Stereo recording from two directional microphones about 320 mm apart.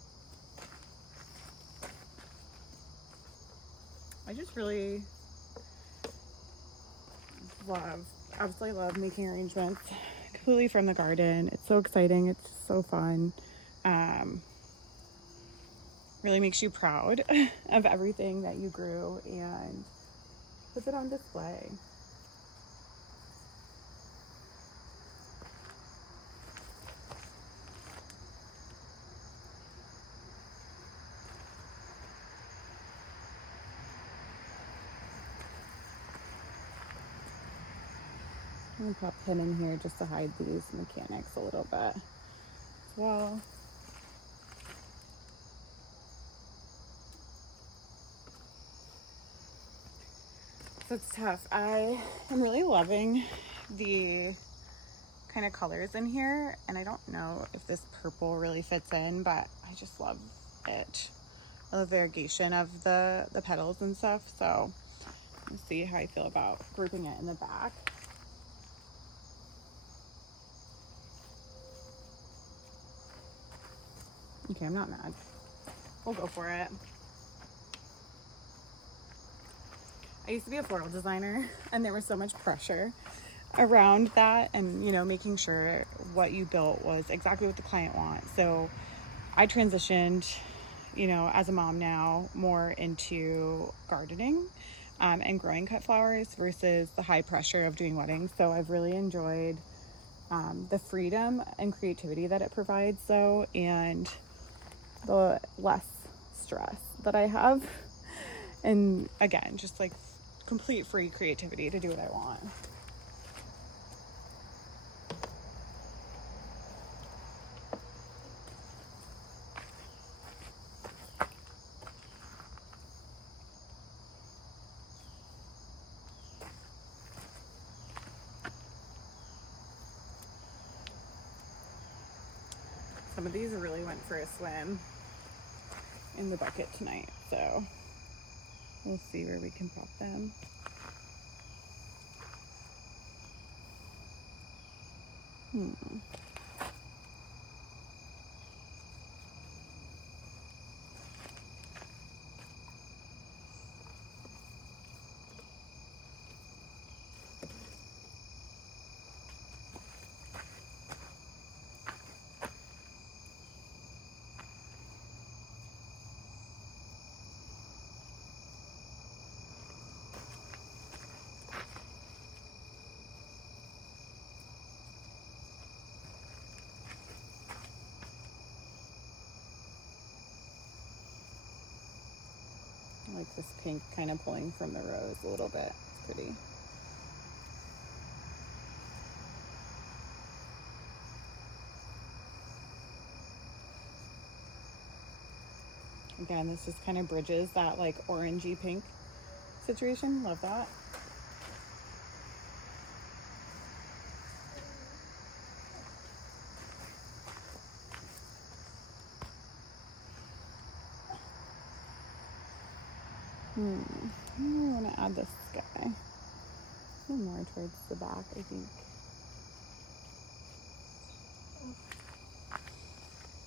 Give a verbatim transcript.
I just really love, absolutely love making arrangements completely from the garden. It's so exciting. It's so fun. Um, really makes you proud of everything that you grew and puts it on display. I'm gonna pop pin in here just to hide these mechanics a little bit as well. That's tough. I am really loving the kind of colors in here, and I don't know if this purple really fits in, but I just love it. I love the variegation of the, the petals and stuff, so let's see how I feel about grouping it in the back. Okay, I'm not mad. We'll go for it. I used to be a floral designer, and there was so much pressure around that, and you know, making sure what you built was exactly what the client wants. So I transitioned, you know, as a mom now, more into gardening um, and growing cut flowers versus the high pressure of doing weddings. So I've really enjoyed um, the freedom and creativity that it provides, though, and the less stress that I have, and again, just like complete free creativity to do what I want. Some of these really went for a swim in the bucket tonight, so we'll see where we can pop them. Hmm. I like this pink kind of pulling from the rose a little bit. It's pretty. Again, this just kind of bridges that like orangey pink situation. Love that. Hmm, I want to add this guy. A little more towards the back, I think.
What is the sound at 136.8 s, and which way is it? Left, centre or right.
Cricket, right.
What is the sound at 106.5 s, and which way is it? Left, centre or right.
Cricket, centre.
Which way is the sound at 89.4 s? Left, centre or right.
Centre.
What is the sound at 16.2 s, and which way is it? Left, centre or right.
Speech, centre.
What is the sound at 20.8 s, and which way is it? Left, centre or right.
Speech, centre.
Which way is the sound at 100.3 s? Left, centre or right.
Centre.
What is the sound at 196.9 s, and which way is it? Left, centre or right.
Cricket, centre.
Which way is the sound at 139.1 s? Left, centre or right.
Right.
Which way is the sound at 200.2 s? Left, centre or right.
Centre.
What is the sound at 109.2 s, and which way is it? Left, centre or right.
Speech, centre.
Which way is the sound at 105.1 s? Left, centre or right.
Centre.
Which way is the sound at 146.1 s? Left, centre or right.
Centre.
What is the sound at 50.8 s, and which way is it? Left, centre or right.
Speech, centre.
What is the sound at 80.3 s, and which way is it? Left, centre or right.
Speech, centre.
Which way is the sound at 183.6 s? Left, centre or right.
Centre.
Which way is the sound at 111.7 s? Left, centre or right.
Right.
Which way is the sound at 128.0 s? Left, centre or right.
Centre.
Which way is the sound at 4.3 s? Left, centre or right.
Centre.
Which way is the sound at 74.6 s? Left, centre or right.
Centre.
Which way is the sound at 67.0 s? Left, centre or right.
Centre.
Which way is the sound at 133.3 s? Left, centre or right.
Centre.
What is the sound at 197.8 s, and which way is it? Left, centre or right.
Speech, centre.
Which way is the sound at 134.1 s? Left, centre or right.
Centre.